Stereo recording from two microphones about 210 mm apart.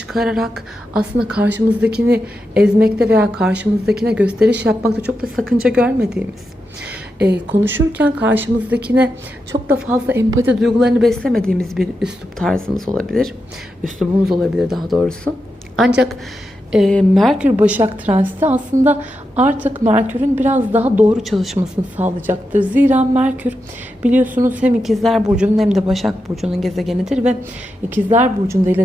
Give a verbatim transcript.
çıkararak aslında karşımızdakini ezmekte veya karşımızdakine gösteriş yapmakta çok da sakınca görmediğimiz, e, konuşurken karşımızdakine çok da fazla empati duygularını beslemediğimiz bir üslup tarzımız olabilir. Üslubumuz olabilir daha doğrusu. Ancak e, Merkür Başak transiti aslında artık Merkür'ün biraz daha doğru çalışmasını sağlayacaktır. Zira Merkür biliyorsunuz hem İkizler Burcu'nun hem de Başak Burcu'nun gezegenidir ve İkizler Burcu'nda ile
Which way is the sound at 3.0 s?
5° right (ahead or behind).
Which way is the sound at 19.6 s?
10° right (ahead or behind).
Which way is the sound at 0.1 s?
Centre (ahead or behind).